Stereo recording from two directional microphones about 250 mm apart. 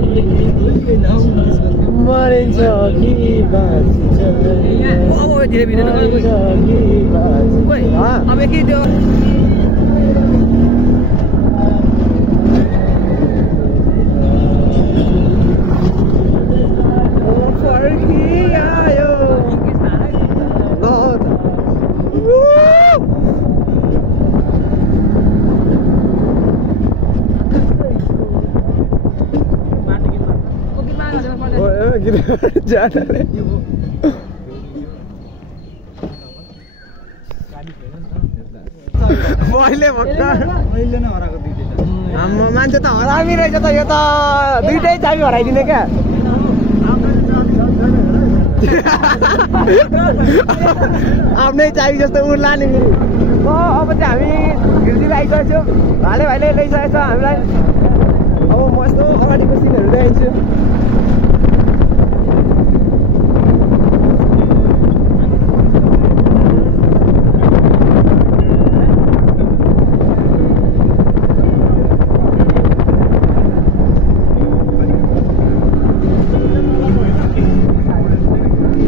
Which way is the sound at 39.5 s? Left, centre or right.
Left.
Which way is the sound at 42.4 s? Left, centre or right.
Left.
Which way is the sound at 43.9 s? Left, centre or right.
Centre.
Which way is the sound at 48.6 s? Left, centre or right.
Left.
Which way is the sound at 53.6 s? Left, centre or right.
Centre.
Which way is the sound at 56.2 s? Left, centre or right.
Centre.